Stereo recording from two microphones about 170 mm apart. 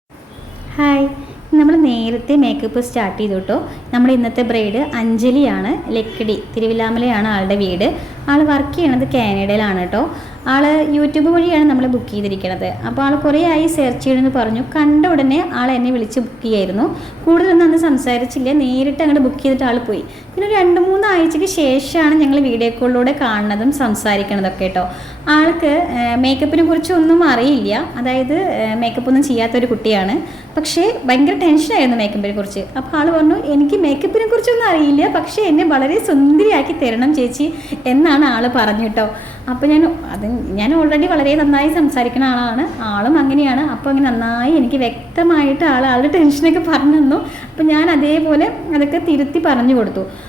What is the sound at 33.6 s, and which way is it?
A woman's voice, centre (ahead or behind).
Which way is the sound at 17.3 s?
Centre (ahead or behind).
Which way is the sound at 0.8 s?
10° right (ahead or behind).